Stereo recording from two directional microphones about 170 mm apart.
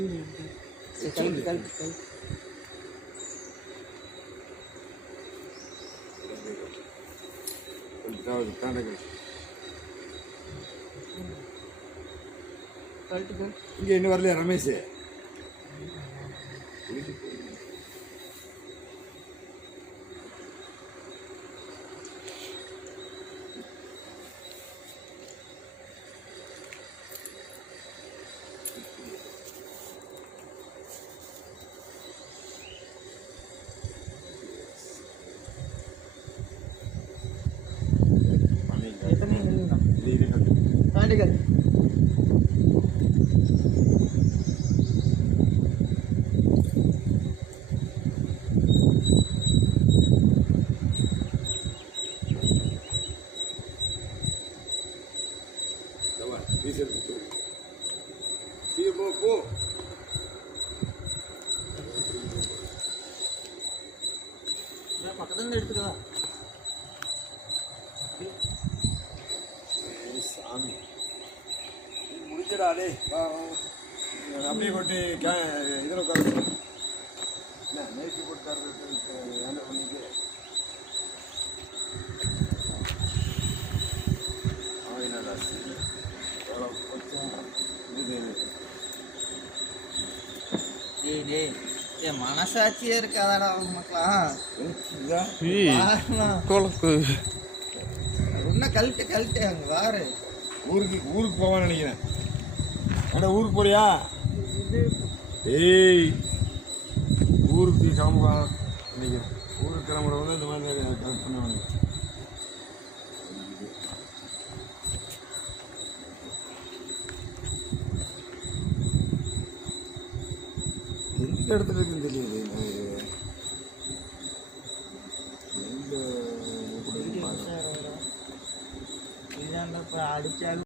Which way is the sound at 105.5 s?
25° left (ahead or behind).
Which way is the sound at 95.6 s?
45° left (ahead or behind).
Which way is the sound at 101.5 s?
50° left (ahead or behind).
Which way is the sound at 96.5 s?
10° left (ahead or behind).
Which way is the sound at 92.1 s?
40° left (ahead or behind).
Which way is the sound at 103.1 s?
40° left (ahead or behind).